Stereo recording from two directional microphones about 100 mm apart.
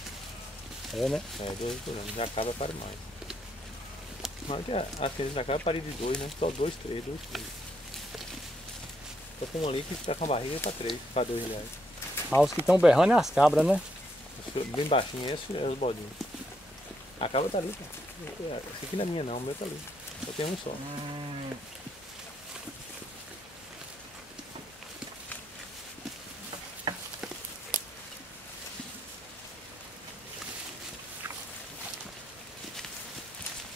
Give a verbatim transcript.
É, né? É, dois durante. Já acaba para mais. Mas que, acho que a gente acaba parede de dois, né? Só dois, três, dois, três. Só tem um ali que fica com a barriga para três, para dois reais. Ah, os que estão berrando é as cabras, né? Bem baixinho, esse é os bodinhos. A cabra tá ali, cara. Esse aqui não é minha não, o meu tá ali. Só tem um só. Hum.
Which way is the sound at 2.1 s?
80° left.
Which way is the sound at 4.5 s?
75° left (ahead or behind).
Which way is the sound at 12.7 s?
5° right (ahead or behind).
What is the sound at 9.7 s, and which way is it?
Speech, 70° left (ahead or behind).